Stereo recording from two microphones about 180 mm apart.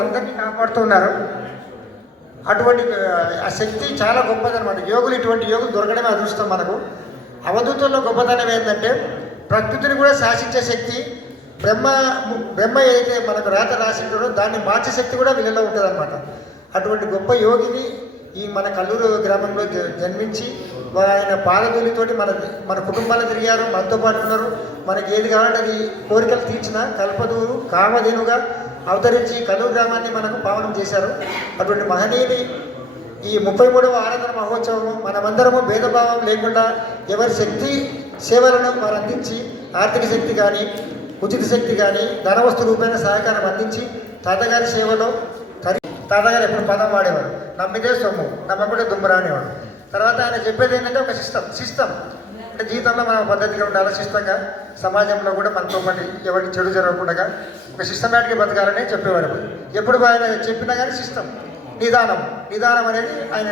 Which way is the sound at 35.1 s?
15° left (ahead or behind).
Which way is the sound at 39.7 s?
20° left (ahead or behind).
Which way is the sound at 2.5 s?
15° left (ahead or behind).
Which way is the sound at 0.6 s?
15° left (ahead or behind).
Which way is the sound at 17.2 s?
20° left (ahead or behind).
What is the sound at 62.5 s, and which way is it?
A man's voice, 15° left (ahead or behind).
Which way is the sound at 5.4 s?
15° right (ahead or behind).